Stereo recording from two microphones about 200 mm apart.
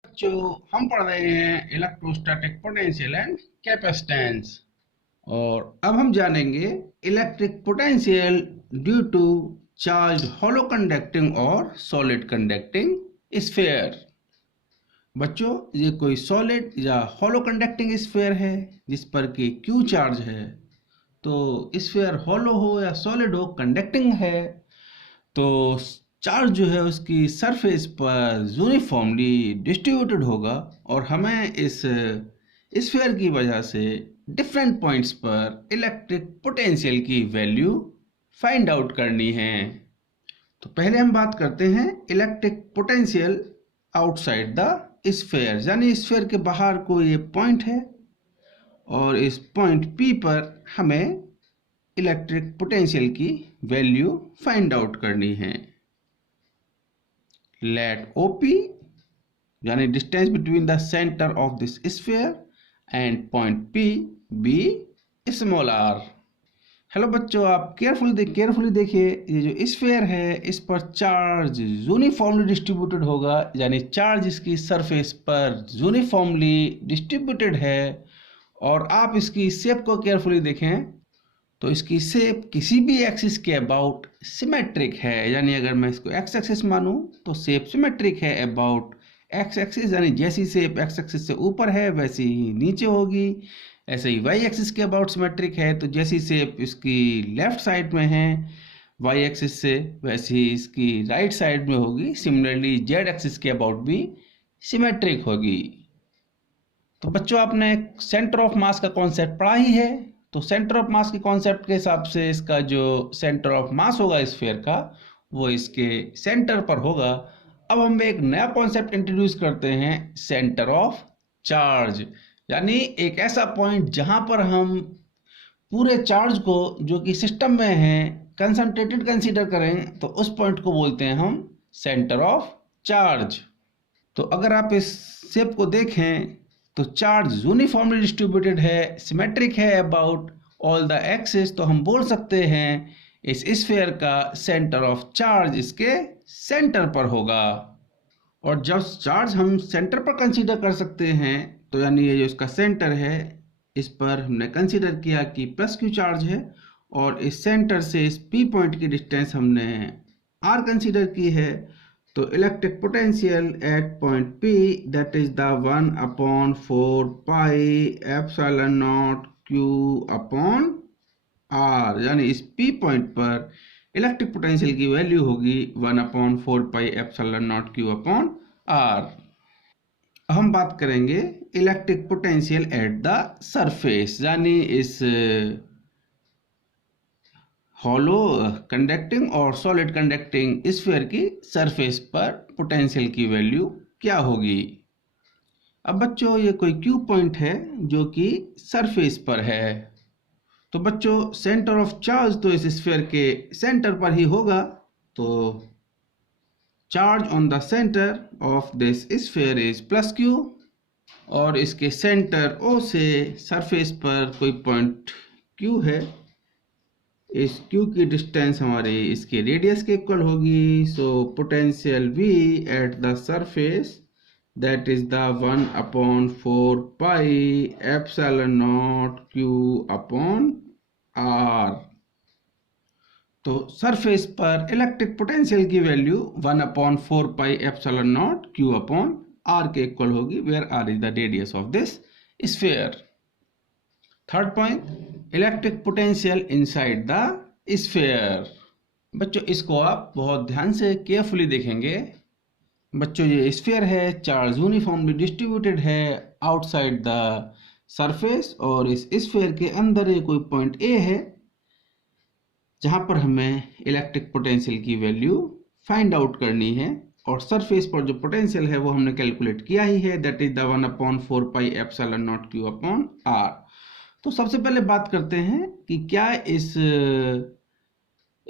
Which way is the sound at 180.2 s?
55° left (ahead or behind).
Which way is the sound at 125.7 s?
35° left (ahead or behind).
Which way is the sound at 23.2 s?
55° left (ahead or behind).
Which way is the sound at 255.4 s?
45° left (ahead or behind).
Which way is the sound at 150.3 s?
25° left (ahead or behind).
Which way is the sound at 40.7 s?
55° left (ahead or behind).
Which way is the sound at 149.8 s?
45° left (ahead or behind).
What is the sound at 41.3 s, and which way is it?
Speech, 50° left (ahead or behind).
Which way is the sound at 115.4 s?
45° left (ahead or behind).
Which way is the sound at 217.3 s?
50° left (ahead or behind).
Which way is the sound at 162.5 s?
55° left (ahead or behind).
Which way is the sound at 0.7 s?
40° left (ahead or behind).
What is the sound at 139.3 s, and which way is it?
Speech, 45° left (ahead or behind).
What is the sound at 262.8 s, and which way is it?
Speech, 40° left (ahead or behind).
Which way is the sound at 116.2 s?
45° left (ahead or behind).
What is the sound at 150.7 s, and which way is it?
Speech, 40° left (ahead or behind).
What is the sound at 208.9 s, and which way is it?
Speech, 50° left (ahead or behind).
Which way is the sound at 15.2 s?
45° left (ahead or behind).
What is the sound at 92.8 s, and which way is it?
Speech, 35° left (ahead or behind).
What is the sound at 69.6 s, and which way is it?
Speech, 40° left (ahead or behind).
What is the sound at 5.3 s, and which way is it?
Speech, 45° left (ahead or behind).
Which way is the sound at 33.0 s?
40° left (ahead or behind).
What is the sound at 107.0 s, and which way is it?
Speech, 45° left (ahead or behind).